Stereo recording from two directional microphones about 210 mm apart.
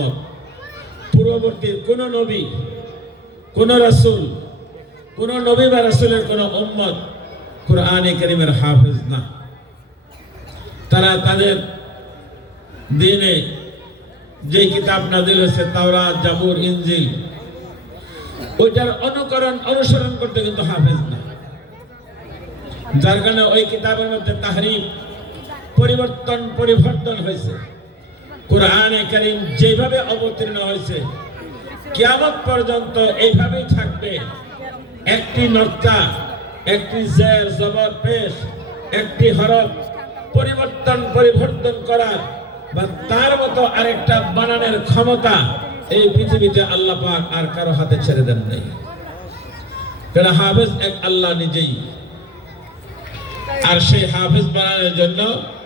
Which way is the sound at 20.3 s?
55° right (ahead or behind).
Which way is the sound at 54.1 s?
60° right (ahead or behind).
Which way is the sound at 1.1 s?
55° right (ahead or behind).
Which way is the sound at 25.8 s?
55° right (ahead or behind).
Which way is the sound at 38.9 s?
55° right (ahead or behind).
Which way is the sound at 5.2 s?
55° right (ahead or behind).